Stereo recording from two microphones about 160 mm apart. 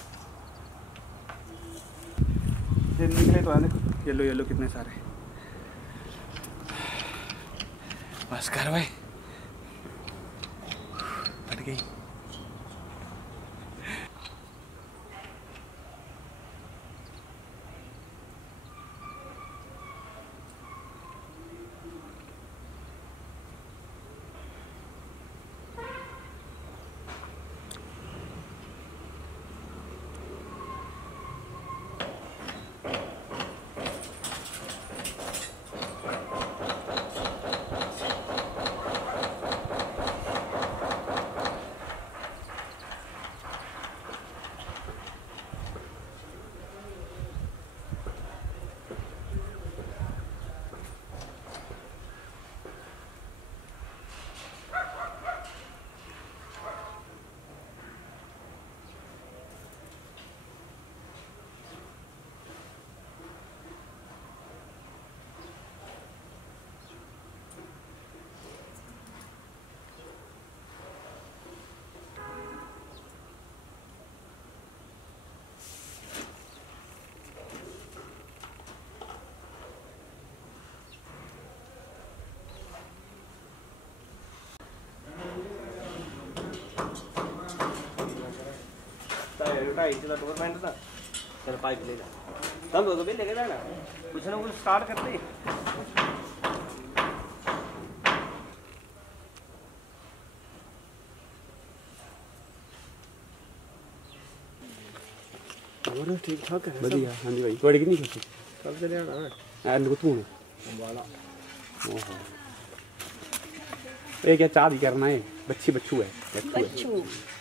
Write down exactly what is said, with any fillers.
दिन निकले तो आने येलो येलो कितने सारे। बस कर भाई, हट गई। गवर्नमेंट था चल पाइप ले जा, तब तो भी लेके जाना, कुछ ना कुछ स्टार्ट करते। और ठीक ठाक है बढ़िया। हाँ जी भाई थोड़ी कितनी खुशी कब चले आना है यार को तू वाला। ओहो ये क्या चाह ही करना है, बच्ची बच्चू है बच्चू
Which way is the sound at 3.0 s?
10° left (ahead or behind).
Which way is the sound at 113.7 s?
5° right (ahead or behind).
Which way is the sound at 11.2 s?
15° right (ahead or behind).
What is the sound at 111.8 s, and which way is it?
Speech, 15° left (ahead or behind).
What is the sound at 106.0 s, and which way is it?
Speech, 30° right (ahead or behind).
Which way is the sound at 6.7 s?
10° left (ahead or behind).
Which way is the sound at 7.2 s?
10° right (ahead or behind).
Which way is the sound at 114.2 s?
30° right (ahead or behind).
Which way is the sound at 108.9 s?
30° right (ahead or behind).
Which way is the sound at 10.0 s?
15° right (ahead or behind).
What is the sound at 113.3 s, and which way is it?
Music, 5° right (ahead or behind).